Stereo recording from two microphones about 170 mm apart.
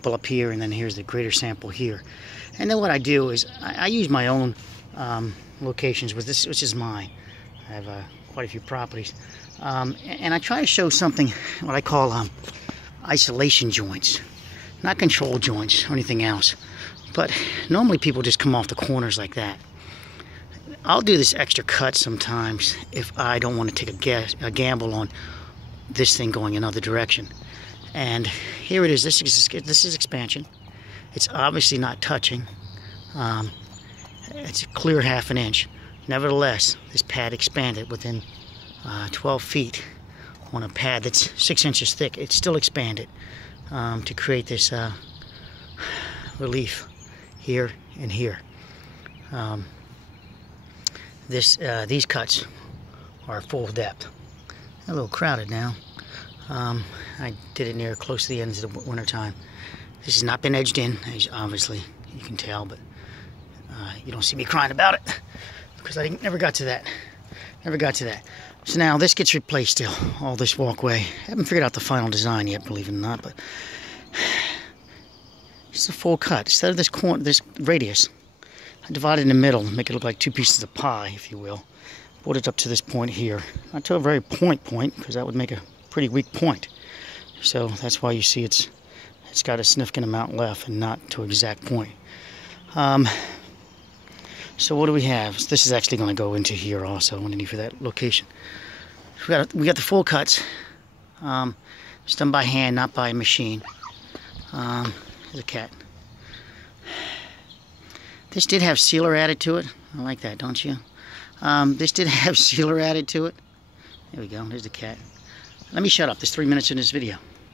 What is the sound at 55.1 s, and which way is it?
Speech, 15° right (ahead or behind).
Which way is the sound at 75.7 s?
5° right (ahead or behind).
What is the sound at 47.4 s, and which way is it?
Speech, 5° right (ahead or behind).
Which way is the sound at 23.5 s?
5° right (ahead or behind).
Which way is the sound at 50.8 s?
10° right (ahead or behind).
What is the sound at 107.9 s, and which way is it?
Speech, 5° right (ahead or behind).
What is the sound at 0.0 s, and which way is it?
Speech, centre (ahead or behind).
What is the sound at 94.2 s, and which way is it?
Speech, centre (ahead or behind).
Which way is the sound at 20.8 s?
5° right (ahead or behind).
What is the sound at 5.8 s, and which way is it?
Speech, 5° right (ahead or behind).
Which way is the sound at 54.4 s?
20° right (ahead or behind).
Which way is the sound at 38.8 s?
10° right (ahead or behind).